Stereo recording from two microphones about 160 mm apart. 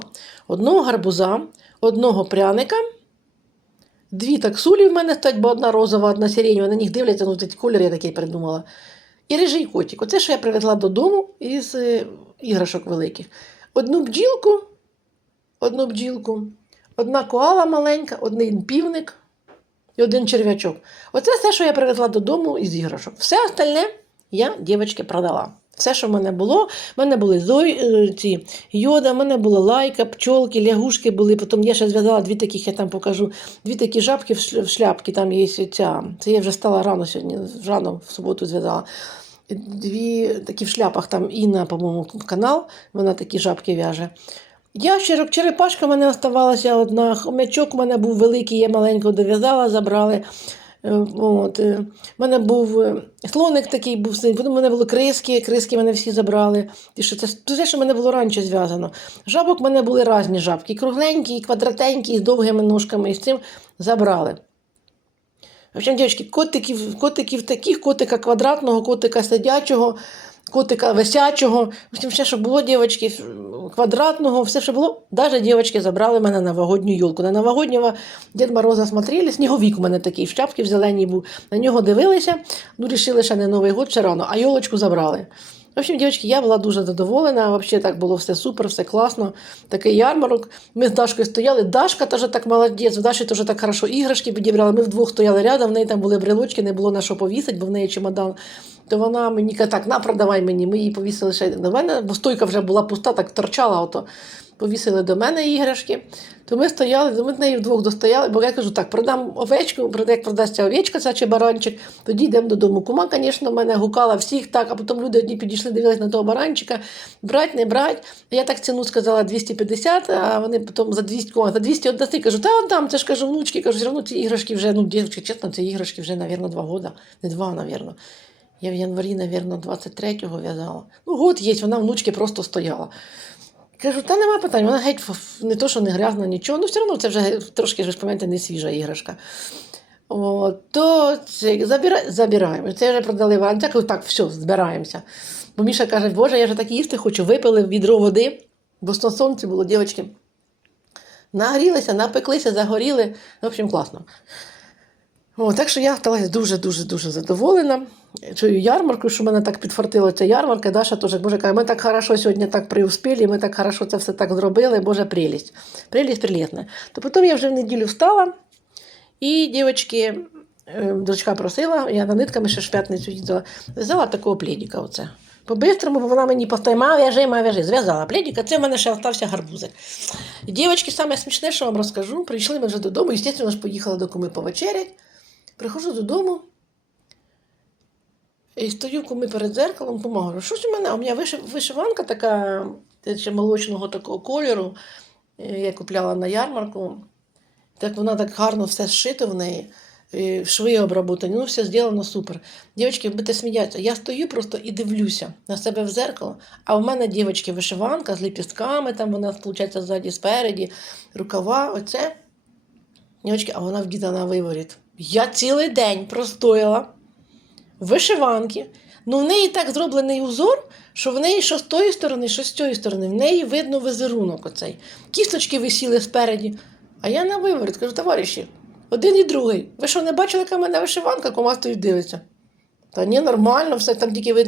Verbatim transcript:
Одного гарбуза, одного пряника, дві таксулі в мене стоять, бо одна розова, одна сиренева, на них дивляться, ну цей колір я такий придумала. І рижий котик. Оце, що я привезла додому із е, іграшок великих. Одну бджілку, одну бджілку, одна коала маленька, один півник і один черв'ячок. Оце все, що я привезла додому із іграшок. Все остальне я, дівчатки, продала. Все, що в мене було, в мене були зой, ці, йода, в мене була лайка, пчолки, лягушки були. Потім я ще зв'язала дві таких, я там покажу, дві такі жабки в шляпки, там є ця, це я вже стала рано сьогодні, рано в суботу зв'язала. Дві такі в шляпах, там Інна, по-моєму, канал, вона такі жабки в'яже. Ящерок, черепашка в мене оставалася одна, хомячок у мене був великий, я маленько дов'язала, забрали. От. У мене був слоник такий, був синій, потім у мене були криски, криски мене всі забрали. І що це все, що в мене було раніше зв'язано. Жабок в мене були різні жабки, і кругленькі, і квадратенькі, і з довгими ножками, і з цим забрали. В общем, дівчатки, котиків, котиків таких, котика квадратного, котика сидячого, котика висячого, в общем, все, що було, дівчатки, квадратного, все, що було, навіть дівчатки забрали мене на новогодню юлку. На новогоднього Дід Мороза смотрели, сніговік у мене такий, в шапці в зеленій був, на нього дивилися, ну, рішили, що не Новий год, ще рано, а йолочку забрали. В общем, дівчатки, я була дуже задоволена, взагалі так було все супер, все класно, такий ярмарок. Ми з Дашкою стояли, Дашка теж так молодець, в Даші теж так хорошо іграшки підібрали, ми вдвох стояли рядом, в неї там були брелочки, не було на що повісити, бо в неї чемодан. То вона мені каже, так, на, продавай мені, ми її повісили ще до мене, бо стойка вже була пуста, так торчала, ото. Повісили до мене іграшки, то ми стояли, ми з нею вдвох достояли, бо я кажу, так, продам овечку, як продасться овечка, це чи баранчик, тоді йдемо додому. Кума, звісно, мене гукала всіх так, а потім люди одні підійшли, дивилися на того баранчика, брать, не брать. Я так ціну сказала двісті п'ятдесят, а вони потім за двісті, за двісті віддаси, кажу, та отдам, це ж, кажу, внучки, кажу, все одно ці іграшки вже, ну, дівчатки, чесно, ці іграшки вже, мабуть, два роки, не два, мабуть. Я в январі, мабуть, двадцять третього в'язала. Ну, год є, вона внучки просто стояла. Кажу, та нема питань, вона геть не то, що не грязна, нічого, ну все одно це вже трошки, ж пам'ятаєте, не свіжа іграшка. О, то це, забира, забираємо, це вже продали варіант, кажу, так, все, збираємося. Бо Міша каже, боже, я вже так їсти хочу, випили відро води, бо на сонці було, дівчатки. Нагрілися, напеклися, загоріли, в общем, класно. О, так що я сталася дуже-дуже-дуже задоволена. Чую ярмарку, що мене так підфартило ця ярмарка. Даша теж, боже, каже, ми так хорошо сьогодні так приуспіли, ми так хорошо це все так зробили, боже, прелість. Прелість прелісна. То потім я вже в неділю встала, і, дівчатки, дочка просила, я на нитками ще в п'ятницю їздила, взяла такого пледика оце. По-бистрому, бо вона мені постає, ма в'яжи, ма в'яжи. Зв'язала пледика, це в мене ще залишився гарбузик. І, дівчатки, саме смішне, що вам розкажу, прийшли ми вже додому, і, звісно, ж поїхала до куми повечерять. Приходжу додому і стою куми перед дзеркалом, помагаю, щось у мене, а у мене вишиванка така, ще молочного такого кольору, я купляла на ярмарку, так вона так гарно все зшито в неї, шви обработані, ну все зроблено супер. Дівчатки, будете сміятися, я стою просто і дивлюся на себе в дзеркало, а у мене, дівчатки, вишиванка з ліпістками, там вона, виходить, ззаді, спереді, рукава, оце, дівчатки, а вона вдіта на виворіт. Я цілий день простояла в вишиванці, ну в неї так зроблений узор, що в неї що з тої сторони, що з цієї сторони, в неї видно візерунок оцей. Кісточки висіли спереді, а я на виворіт, кажу, товариші, один і другий, ви що, не бачили, яка в мене вишиванка, кума стоїть дивиться? Та ні, нормально, все там тільки видно.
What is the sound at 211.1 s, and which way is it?
Speech, 10° right (ahead or behind).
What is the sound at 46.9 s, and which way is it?
Speech, 15° right (ahead or behind).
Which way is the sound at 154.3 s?
Centre (ahead or behind).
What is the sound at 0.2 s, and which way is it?
Speech, centre (ahead or behind).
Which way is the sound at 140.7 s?
10° right (ahead or behind).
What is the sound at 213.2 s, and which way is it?
A woman's voice, 5° right (ahead or behind).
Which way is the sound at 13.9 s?
10° right (ahead or behind).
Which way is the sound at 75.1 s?
Centre (ahead or behind).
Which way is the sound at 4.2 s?
Centre (ahead or behind).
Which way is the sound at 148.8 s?
20° right (ahead or behind).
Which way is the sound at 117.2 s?
Centre (ahead or behind).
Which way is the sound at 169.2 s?
Centre (ahead or behind).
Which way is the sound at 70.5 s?
15° right (ahead or behind).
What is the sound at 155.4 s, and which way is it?
Speech, centre (ahead or behind).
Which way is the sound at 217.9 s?
Centre (ahead or behind).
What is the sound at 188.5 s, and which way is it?
Speech, 5° right (ahead or behind).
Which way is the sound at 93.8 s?
Centre (ahead or behind).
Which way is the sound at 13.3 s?
10° right (ahead or behind).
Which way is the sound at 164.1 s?
10° right (ahead or behind).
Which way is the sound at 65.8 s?
10° right (ahead or behind).